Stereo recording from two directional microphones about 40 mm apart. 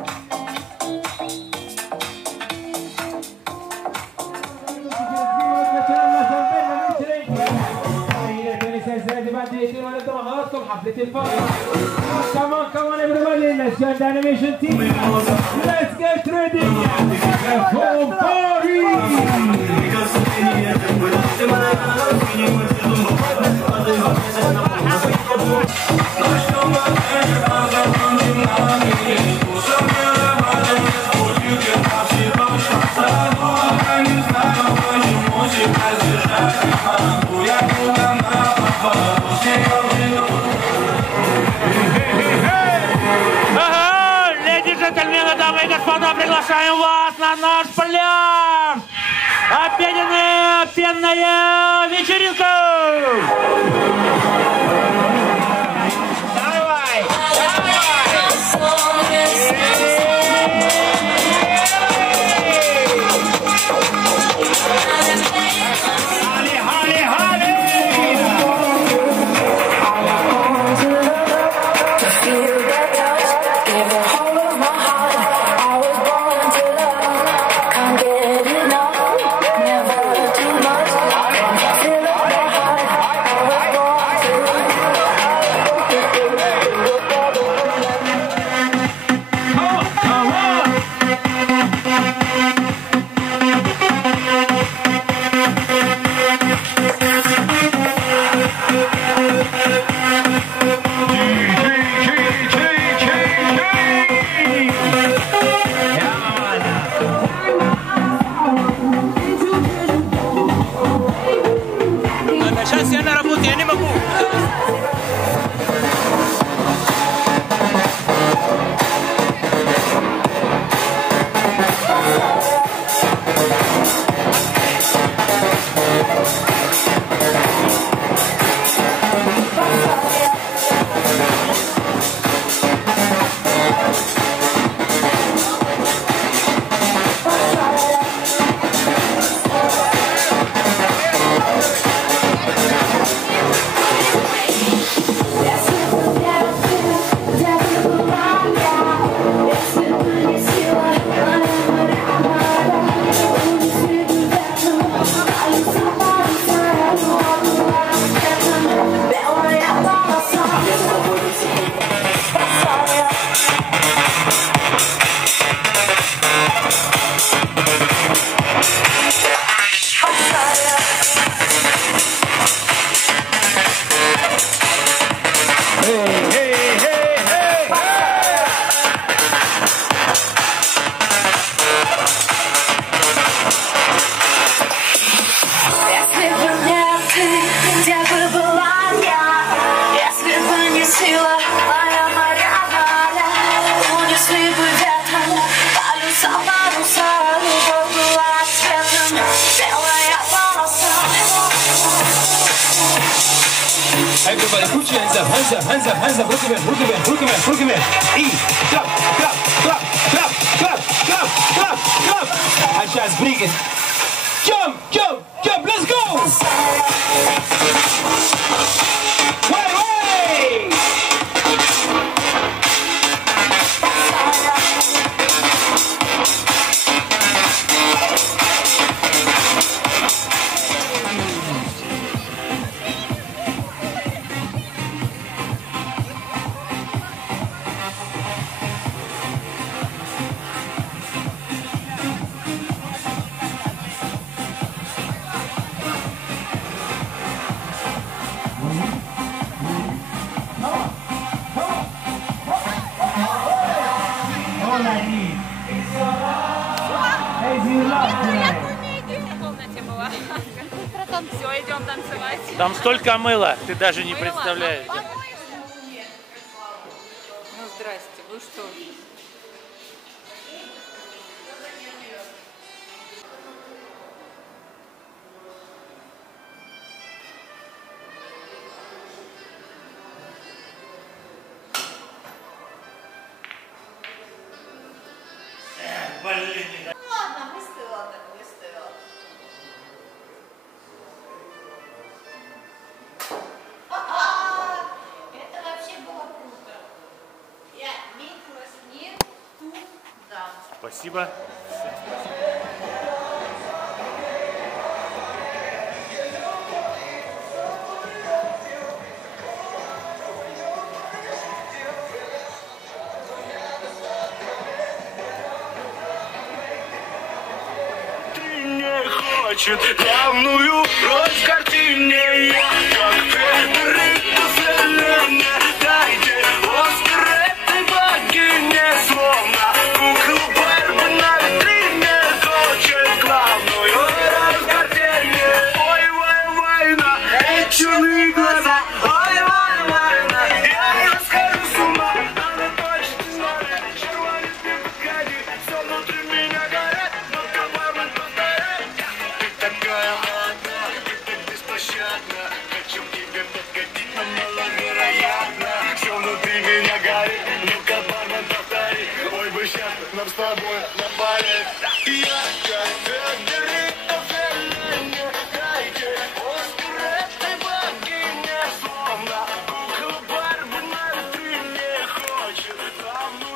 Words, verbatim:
حفلة الفرح. Come on, come on everybody, let's join the animation team. Let's get ready for party. Господа, приглашаем вас на наш пляж! Обеденная пенная вечеринка! Давай! Everybody put your hands up, hands up, hands up, hands up. Brooklyn man, Brooklyn man, Brooklyn man. E, klap, klap, klap, klap, klap, klap, klap, klap. Așa zbrigă. Jump, jump, jump, let's go! Way, way! Все, идем танцевать. Там столько мыла, ты даже не представляешь. Ну, здрасте, вы что? Блин. Ладно, выставила так, выставила. Это вообще было круто. Я микро с ним туда. Спасибо. Главную роль в картине я, как Петр Феллини. Дайте Оскар этой богине, словно куклу Барби на витрине. Хочет главную роль в картине. Ой, вай, вайна, эти черные глаза. Ой, вай, вайна, я не расскажу с ума. Она точно знает, червонит не подходи. Все внутри меня горит, но коварный повторяет. Такая ладная, ты так беспощадна. Хочу к тебе подходить, но маловероятно. Все внутри меня горит, ну-ка, бармен, повтори. Ой, бы сейчас нам с тобой напарить. Я как Петр Феллини. Дайте Оскар этой богине, словно кукла Барби на витрине. Хочет главную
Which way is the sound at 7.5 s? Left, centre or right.
Centre.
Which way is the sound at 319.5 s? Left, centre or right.
Left.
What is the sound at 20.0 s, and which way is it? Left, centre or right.
Music, centre.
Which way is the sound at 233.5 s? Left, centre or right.
Right.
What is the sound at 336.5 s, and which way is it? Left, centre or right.
Music, left.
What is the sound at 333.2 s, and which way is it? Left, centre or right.
Music, right.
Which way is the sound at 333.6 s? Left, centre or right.
Centre.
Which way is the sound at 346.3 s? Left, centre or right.
Centre.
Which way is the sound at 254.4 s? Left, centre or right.
Right.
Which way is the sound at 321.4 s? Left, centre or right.
Centre.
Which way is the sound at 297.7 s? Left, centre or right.
Centre.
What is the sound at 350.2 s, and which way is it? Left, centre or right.
Music, centre.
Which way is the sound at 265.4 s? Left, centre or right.
Centre.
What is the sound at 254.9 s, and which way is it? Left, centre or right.
Choir, right.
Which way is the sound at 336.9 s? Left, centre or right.
Centre.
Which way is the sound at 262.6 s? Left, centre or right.
Centre.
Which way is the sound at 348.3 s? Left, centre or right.
Centre.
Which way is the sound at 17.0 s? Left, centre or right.
Centre.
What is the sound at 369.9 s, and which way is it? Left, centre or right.
Music, right.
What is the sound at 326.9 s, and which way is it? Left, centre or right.
Music, centre.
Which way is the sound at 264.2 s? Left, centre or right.
Centre.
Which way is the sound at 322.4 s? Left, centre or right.
Centre.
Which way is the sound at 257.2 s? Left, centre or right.
Right.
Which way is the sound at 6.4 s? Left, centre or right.
Centre.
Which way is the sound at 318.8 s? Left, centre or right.
Centre.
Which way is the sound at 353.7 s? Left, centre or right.
Centre.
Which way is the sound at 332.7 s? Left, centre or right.
Right.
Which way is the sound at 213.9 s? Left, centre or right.
Right.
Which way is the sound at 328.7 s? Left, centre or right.
Left.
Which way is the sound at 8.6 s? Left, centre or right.
Centre.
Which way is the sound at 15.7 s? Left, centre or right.
Centre.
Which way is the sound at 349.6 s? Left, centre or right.
Centre.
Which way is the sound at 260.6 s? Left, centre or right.
Right.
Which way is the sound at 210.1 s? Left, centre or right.
Right.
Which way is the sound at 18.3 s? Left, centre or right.
Centre.